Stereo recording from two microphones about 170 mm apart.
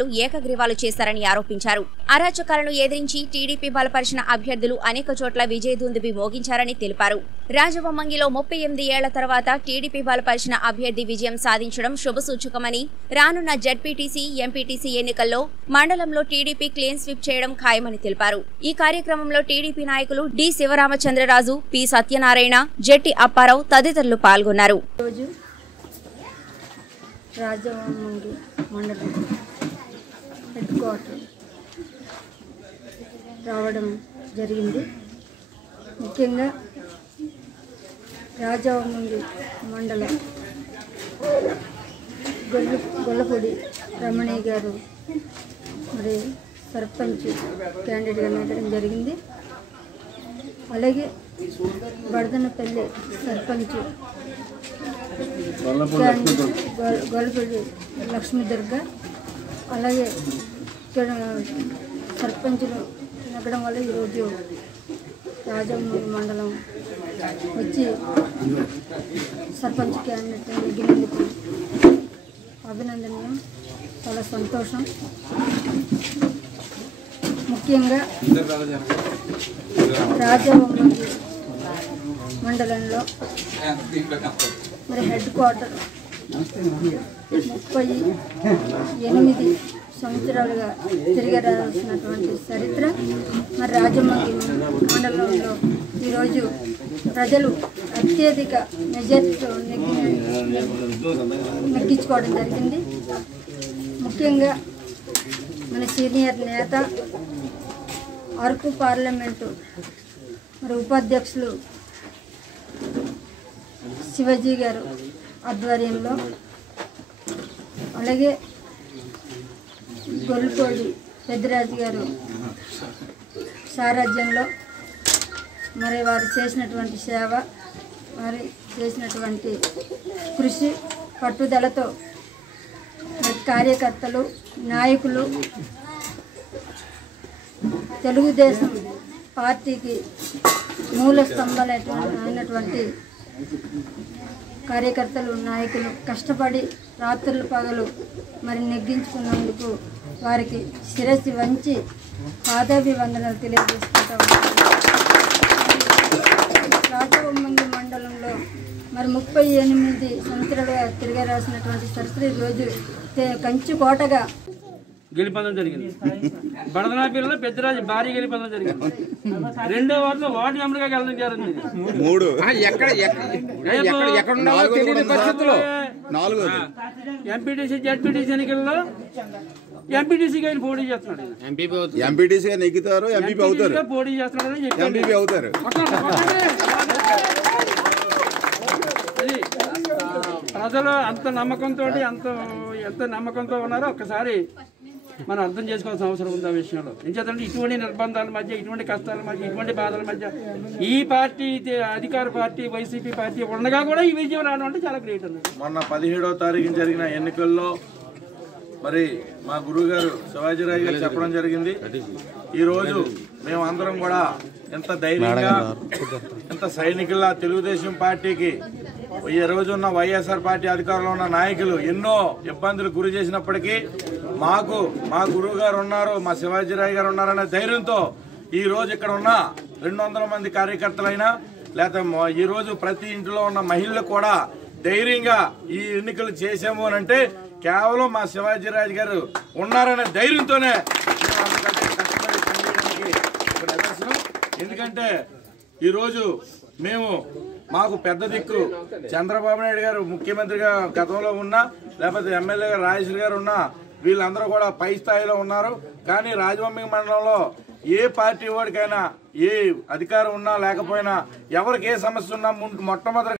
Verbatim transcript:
ఏకగ్రీవాలు చేశారని ఆరోపించారు. అరాచకాలను ఎదిరించి టీడీపీ బలపరిచిన అభ్యర్థులు అనేక చోట్ల విజయదుందుబి మోగించారని తెలిపారు. రాజవొమ్మంగిలో ముప్పై ఎనిమిది ఏళ్ల తర్వాత టీడీపీ బలపరిచిన అభ్యర్థి విజయం సాధించడం శుభసూచకమని, రానున్న జెడ్పీటీసీ, ఎంపీటీసీ ఎన్నికల్లో మండలంలో టీడీపీ క్లీన్ స్వీప్ చేయడం ఖాయమని తెలిపారు. ఈ కార్యక్రమంలో టీడీపీ నాయకులు డి శివరామచంద్రరాజు, పి సత్యనారాయణ, జెట్టి అప్పారావు తదితరులు పాల్గొన్నారు. రాజవొమ్మంగి మండలం హెడ్ క్వార్టర్ రావడం జరిగింది. ముఖ్యంగా రాజవొమ్మంగి మండల గొల్ల గొల్లపూడి రమణయ్య గారు మరి సర్పంచ్ క్యాండిడేట్గా నిలబడడం జరిగింది. అలాగే బడదనపల్లి సర్పంచ్ గొల్లపూడి లక్ష్మీ దుర్గ, అలాగే ఇక్కడ సర్పంచులు నెగ్గడం వల్ల ఈరోజు రాజవొమ్మంగి మండలం వచ్చి సర్పంచ్ క్యాండిడేట్ నెగ్గినందుకు అభినందనీయం, చాలా సంతోషం. ముఖ్యంగా రాజవొమ్మంగి మండలంలో మరి హెడ్ క్వార్టర్ ముప్పై ఎనిమిది సంవత్సరాలుగా తిరిగరాల్సినటువంటి చరిత్ర మరి రాజవొమ్మంగి మండలంలో ఈరోజు ప్రజలు అత్యధిక మెజారిటీతో నెగ్గి నెగ్గించుకోవడం జరిగింది. ముఖ్యంగా మన సీనియర్ నేత, అరకు పార్లమెంటు మరి ఉపాధ్యక్షులు శివాజీ గారు ఆధ్వర్యంలో, అలాగే గొల్లపూడి పెద్దిరాజు గారు సారథ్యంలో మరి వారు చేసినటువంటి సేవ, వారు చేసినటువంటి కృషి, పట్టుదలతో కార్యకర్తలు, నాయకులు తెలుగుదేశం పార్టీకి మూల స్తంభాలు అయినటువంటి కార్యకర్తలు, నాయకులు కష్టపడి రాత్రులు పగలు మరి నెగ్గించుకున్నందుకు వారికి శిరస్సు వంచి పాదాభివందనాలు తెలియజేసుకుంటా ఉంటారు. రాజవొమ్మంగి మండలంలో మరి ముప్పై ఎనిమిది సంవత్సరాలుగా తిరగరాసినటువంటి సరస్వతి రోజు కంచు కోటగా గెలిపొందడం జరిగింది. బడదనాపల్లిలో పెద్దరాజు భారీ గెలిపొందడం జరిగింది. రెండో వార్డులో వార్డు మెంబర్గా వెళ్ళడం జరిగింది. ఎంపీటీసీ జెడ్పీటీసీ ఎన్నికల్లో ఎంపీటీసీగా ఆయన పోటీ చేస్తున్నాడు. ఎంపీటీసీగా నెగ్గుతారు, ఎంపీపీ అవుతారు, పోటీ చేస్తున్నాడని చెప్పి ఎంపీపీ అవుతారు. ప్రజలు అంత నమ్మకంతో అంత ఎంత నమ్మకంతో ఉన్నారో ఒక్కసారి మనం అర్థం చేసుకోవాల్సిన అవసరం ఉంది ఆ విషయంలో. ఎందుకంటే ఇటువంటి నిర్బంధాల మధ్య, ఇటువంటి కష్టాల మధ్య, ఇటువంటి బాధల మధ్య ఈ పార్టీ అధికార పార్టీ వైసీపీ పార్టీ ఉండగా కూడా ఈ విజయం రావడం అంటే చాలా గ్రేట్ ఉంది. మొన్న పదిహేడవ తారీఖున జరిగిన ఎన్నికల్లో మరి మా గురువు గారు శివాజీరావు గారు చెప్పడం జరిగింది, ఈరోజు మేము అందరం కూడా ఎంత ధైర్యంగా, ఎంత సైనికుల్లా తెలుగుదేశం పార్టీకి ఈ రోజు ఉన్న వైఎస్ఆర్ పార్టీ అధికారంలో ఉన్న నాయకులు ఎన్నో ఇబ్బందులు గురి చేసినప్పటికీ మాకు మా గురువు గారు ఉన్నారు, మా శివాజీరావు గారు ఉన్నారనే ధైర్యంతో ఈ రోజు ఇక్కడ ఉన్న రెండు వందల మంది కార్యకర్తలైనా లేకపోతే ఈ రోజు ప్రతి ఇంట్లో ఉన్న మహిళలు కూడా ధైర్యంగా ఈ ఎన్నికలు చేసాము అని అంటే కేవలం మా శివాజీరాజు గారు ఉన్నారనే ధైర్యంతోనే ప్రదర్శనం. ఎందుకంటే ఈరోజు మేము మాకు పెద్ద దిక్కు చంద్రబాబు నాయుడు గారు ముఖ్యమంత్రిగా గతంలో ఉన్నా, లేకపోతే ఎమ్మెల్యేగా రాజేశ్వరి గారు ఉన్నా, వీళ్ళందరూ కూడా పై స్థాయిలో ఉన్నారు. కానీ రాజవొమ్మంగి మండలంలో ఏ పార్టీ వాడికైనా ఏ అధికారం ఉన్నా లేకపోయినా ఎవరికి ఏ సమస్య ఉన్నా మొట్టమొదటి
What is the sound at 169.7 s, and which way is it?
A man's voice, centre (ahead or behind).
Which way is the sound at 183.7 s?
5° left (ahead or behind).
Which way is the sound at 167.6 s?
5° left (ahead or behind).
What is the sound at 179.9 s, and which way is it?
A man's voice, centre (ahead or behind).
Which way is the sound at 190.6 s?
Centre (ahead or behind).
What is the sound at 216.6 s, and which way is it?
A man's voice, centre (ahead or behind).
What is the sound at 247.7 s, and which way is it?
A man's voice, 35° right (ahead or behind).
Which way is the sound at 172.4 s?
70° left (ahead or behind).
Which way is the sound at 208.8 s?
Centre (ahead or behind).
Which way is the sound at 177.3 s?
Centre (ahead or behind).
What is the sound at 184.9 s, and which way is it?
A man's voice, 70° right (ahead or behind).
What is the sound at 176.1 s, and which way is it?
A man's voice, 70° right (ahead or behind).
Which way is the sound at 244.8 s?
40° right (ahead or behind).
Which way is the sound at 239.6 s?
Centre (ahead or behind).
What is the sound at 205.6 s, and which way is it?
A man's voice, 5° left (ahead or behind).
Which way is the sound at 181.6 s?
70° right (ahead or behind).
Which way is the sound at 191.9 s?
Centre (ahead or behind).